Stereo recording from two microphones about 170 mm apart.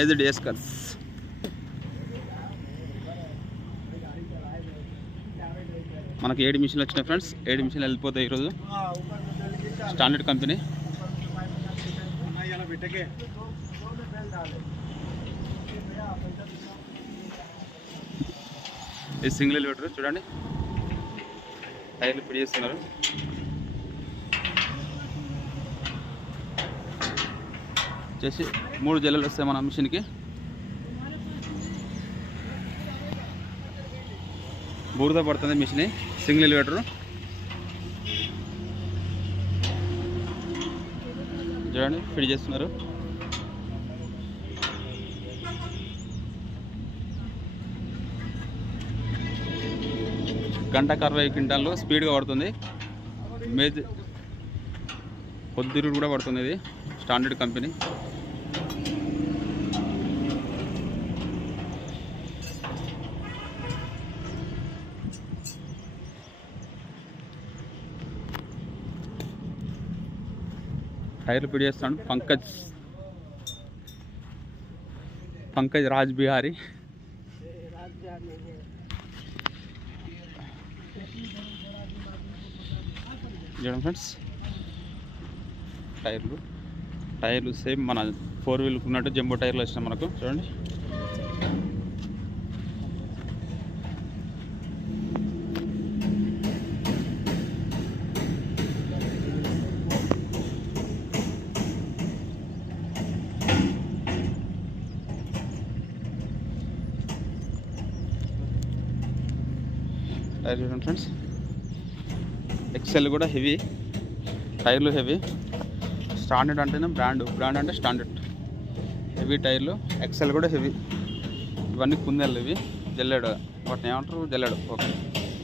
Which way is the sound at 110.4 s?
5° right (ahead or behind).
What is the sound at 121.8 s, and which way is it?
Speech, 5° right (ahead or behind).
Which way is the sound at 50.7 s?
5° right (ahead or behind).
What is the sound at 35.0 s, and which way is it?
Speech, 10° right (ahead or behind).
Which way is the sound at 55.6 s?
Centre (ahead or behind).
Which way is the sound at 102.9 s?
65° left (ahead or behind).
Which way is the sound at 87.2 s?
10° right (ahead or behind).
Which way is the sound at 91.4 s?
75° left (ahead or behind).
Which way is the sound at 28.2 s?
5° right (ahead or behind).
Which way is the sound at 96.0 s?
65° left (ahead or behind).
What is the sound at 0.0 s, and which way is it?
Speech, centre (ahead or behind).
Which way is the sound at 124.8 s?
40° right (ahead or behind).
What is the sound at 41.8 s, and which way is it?
Speech, 5° right (ahead or behind).